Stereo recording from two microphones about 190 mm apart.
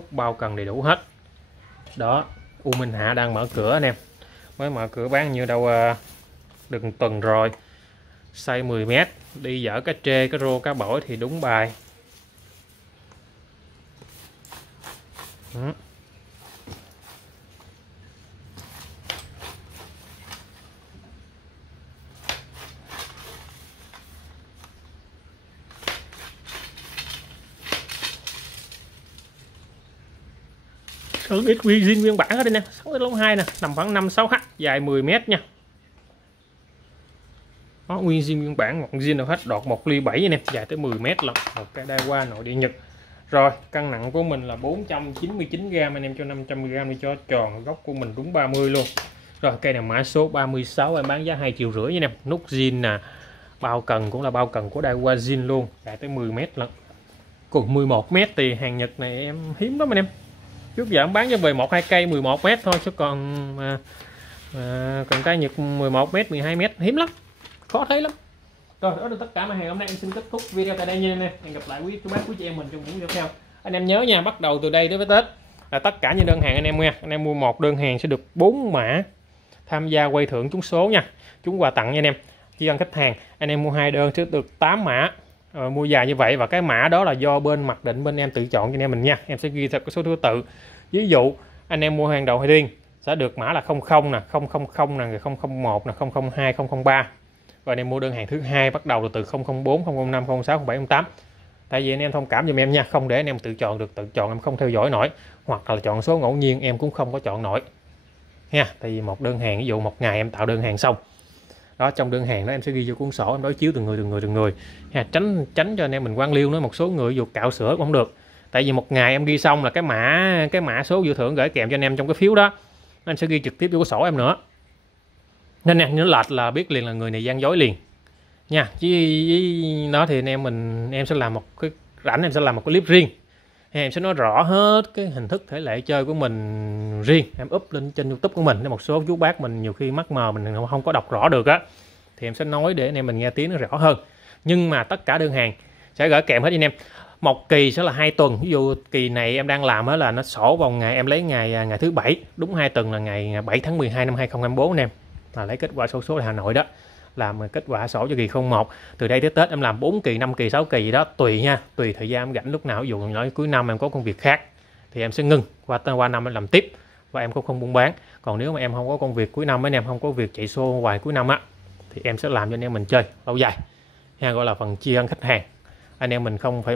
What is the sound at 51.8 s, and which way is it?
Speech, 5° right (ahead or behind).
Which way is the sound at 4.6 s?
5° right (ahead or behind).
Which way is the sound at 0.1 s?
Centre (ahead or behind).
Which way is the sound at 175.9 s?
Centre (ahead or behind).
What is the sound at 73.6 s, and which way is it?
Speech, 20° left (ahead or behind).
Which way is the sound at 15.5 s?
5° right (ahead or behind).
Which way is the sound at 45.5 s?
50° left (ahead or behind).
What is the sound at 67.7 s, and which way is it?
Speech, 25° left (ahead or behind).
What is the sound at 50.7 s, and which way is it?
Speech, 30° right (ahead or behind).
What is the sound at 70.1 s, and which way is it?
Speech, 15° left (ahead or behind).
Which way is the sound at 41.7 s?
20° left (ahead or behind).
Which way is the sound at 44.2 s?
35° left (ahead or behind).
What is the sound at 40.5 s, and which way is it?
Speech, 5° left (ahead or behind).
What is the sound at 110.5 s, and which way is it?
Speech, 15° right (ahead or behind).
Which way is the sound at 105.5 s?
10° left (ahead or behind).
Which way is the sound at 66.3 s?
5° right (ahead or behind).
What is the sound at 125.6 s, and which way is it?
Speech, 10° right (ahead or behind).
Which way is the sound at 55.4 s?
Centre (ahead or behind).